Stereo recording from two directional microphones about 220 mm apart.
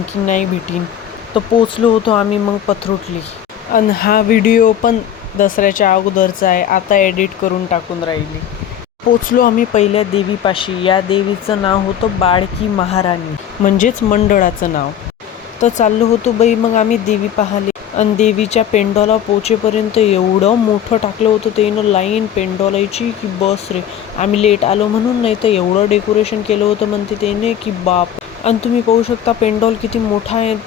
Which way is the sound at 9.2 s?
40° left (ahead or behind).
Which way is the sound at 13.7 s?
35° left (ahead or behind).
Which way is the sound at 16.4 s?
30° left (ahead or behind).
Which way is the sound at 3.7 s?
40° left (ahead or behind).